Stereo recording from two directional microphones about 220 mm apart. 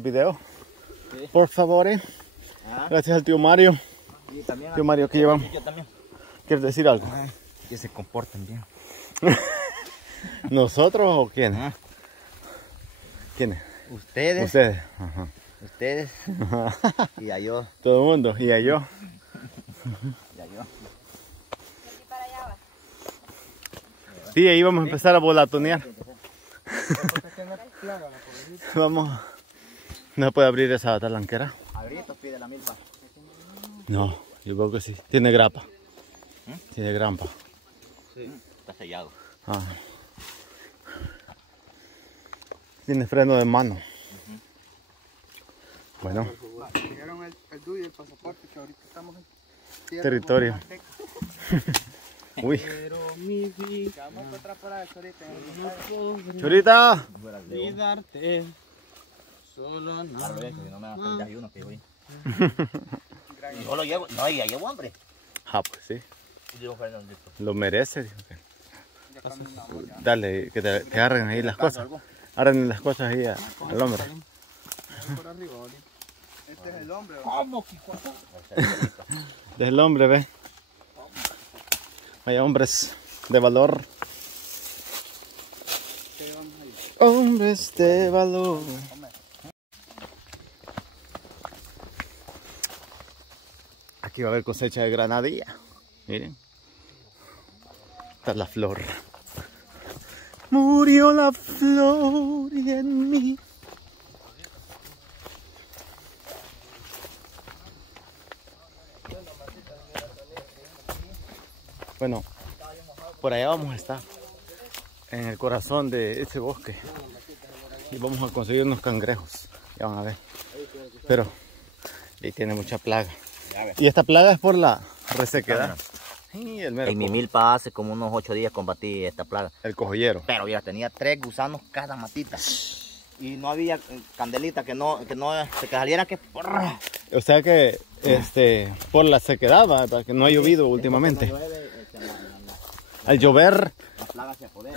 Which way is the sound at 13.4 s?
20° right (ahead or behind).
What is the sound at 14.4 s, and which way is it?
Speech, 15° right (ahead or behind).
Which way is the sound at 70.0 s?
5° right (ahead or behind).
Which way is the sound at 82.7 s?
20° right (ahead or behind).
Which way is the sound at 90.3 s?
5° right (ahead or behind).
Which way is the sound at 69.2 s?
50° left (ahead or behind).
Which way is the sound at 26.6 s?
Centre (ahead or behind).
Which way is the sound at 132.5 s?
25° left (ahead or behind).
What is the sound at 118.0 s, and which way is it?
Speech, 25° right (ahead or behind).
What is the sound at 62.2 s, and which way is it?
Speech, 10° right (ahead or behind).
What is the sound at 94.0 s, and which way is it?
Speech, 15° right (ahead or behind).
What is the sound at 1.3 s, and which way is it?
Speech, 20° right (ahead or behind).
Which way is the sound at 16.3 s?
20° right (ahead or behind).